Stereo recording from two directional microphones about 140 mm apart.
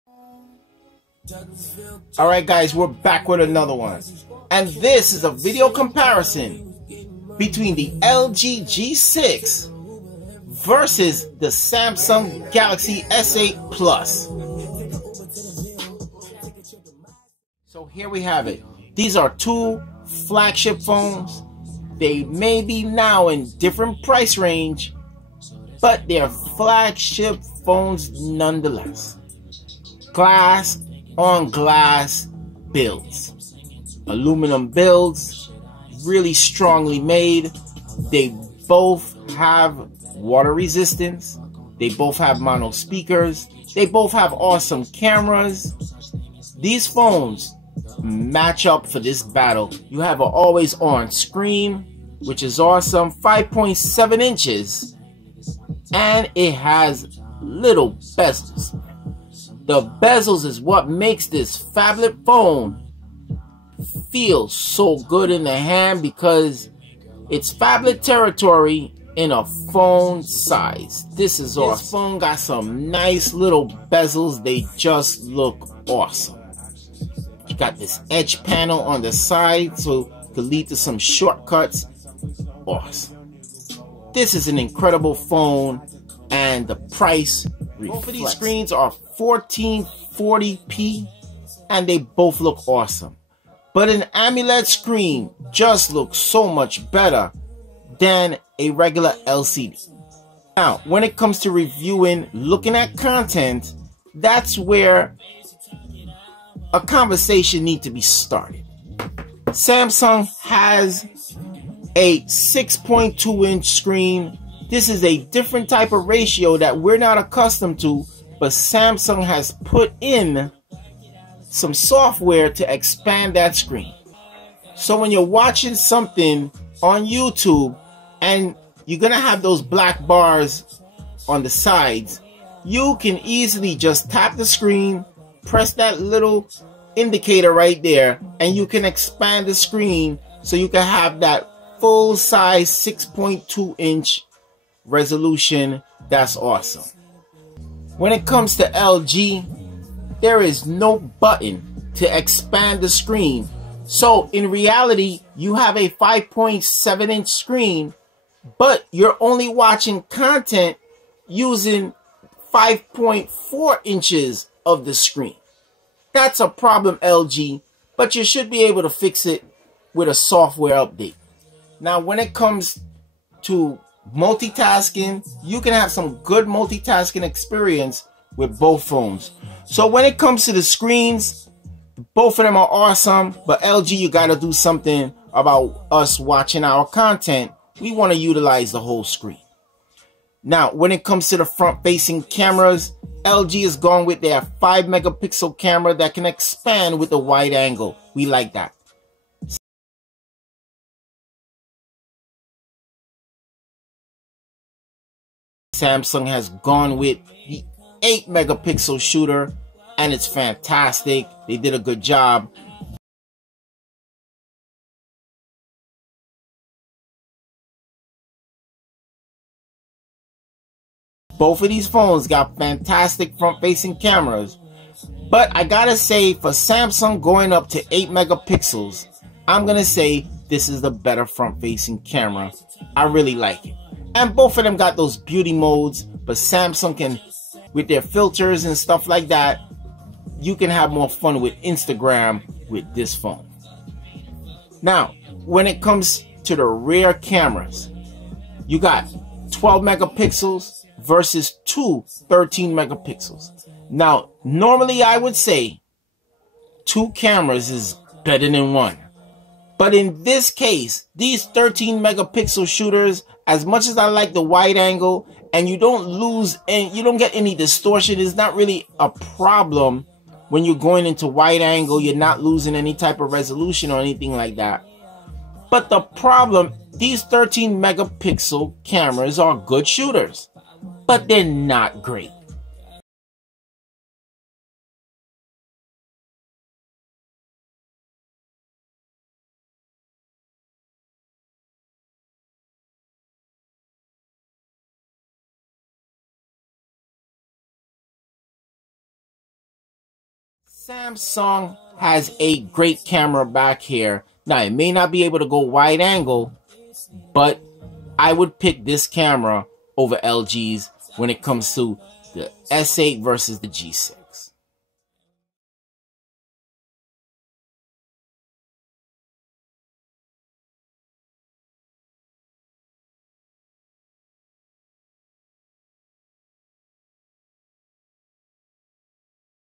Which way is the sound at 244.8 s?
50° left (ahead or behind).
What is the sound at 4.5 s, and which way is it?
Speech, 45° left (ahead or behind).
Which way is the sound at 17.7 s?
40° left (ahead or behind).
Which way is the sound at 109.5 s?
45° left (ahead or behind).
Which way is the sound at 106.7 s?
45° left (ahead or behind).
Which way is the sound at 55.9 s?
40° left (ahead or behind).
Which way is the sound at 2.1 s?
40° left (ahead or behind).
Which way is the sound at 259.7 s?
50° left (ahead or behind).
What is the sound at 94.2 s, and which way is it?
Speech, 45° left (ahead or behind).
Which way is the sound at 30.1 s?
50° left (ahead or behind).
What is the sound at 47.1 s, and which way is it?
Speech, 50° left (ahead or behind).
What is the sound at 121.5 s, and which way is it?
Speech, 55° left (ahead or behind).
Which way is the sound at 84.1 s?
45° left (ahead or behind).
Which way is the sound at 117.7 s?
50° left (ahead or behind).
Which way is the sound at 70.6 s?
40° left (ahead or behind).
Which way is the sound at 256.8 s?
50° left (ahead or behind).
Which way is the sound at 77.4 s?
50° left (ahead or behind).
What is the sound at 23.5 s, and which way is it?
Speech, 45° left (ahead or behind).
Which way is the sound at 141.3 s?
45° left (ahead or behind).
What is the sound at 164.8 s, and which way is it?
Speech, 40° left (ahead or behind).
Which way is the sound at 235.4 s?
45° left (ahead or behind).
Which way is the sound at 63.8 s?
40° left (ahead or behind).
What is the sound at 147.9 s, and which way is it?
Speech, 45° left (ahead or behind).